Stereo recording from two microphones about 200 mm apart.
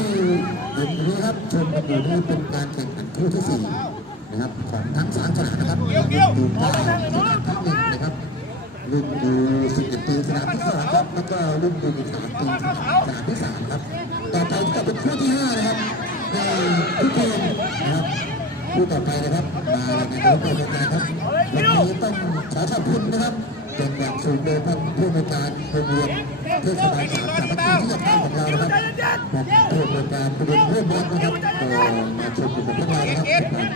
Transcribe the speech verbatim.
เป็นนี้ครับชมกันอยู่นี่เป็นการแข่งขันคู่ที่สี่นะครับของทั้งสามสนามนะครับดูเก้าสนามที่หนึ่งนะครับรุ่นดูสิบเอ็ดปีสนามที่สองครับแล้วก็รุ่นดูสามปีสนามที่สามครับต่อไปจะเป็นคู่ที่ห้านะครับในทุกเกมนะครับคู่ต่อไปนะครับมาในรถโดยสารครับวันนี้ต้องขอขอบคุณนะครับเป็นอย่างสูงโดยท่านผู้อำนวยการโรงเรียนเทศบาลสามสามัคคีที่ยอดเยี่ยมของเรานะครับผู้อำนวยการผู้บริหารร่วมกันนะครับมาชมกับพวกเรานะครับ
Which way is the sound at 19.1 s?
50° left (ahead or behind).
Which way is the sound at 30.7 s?
50° left (ahead or behind).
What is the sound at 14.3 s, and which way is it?
Speech, 55° left (ahead or behind).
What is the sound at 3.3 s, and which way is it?
Speech, 45° left (ahead or behind).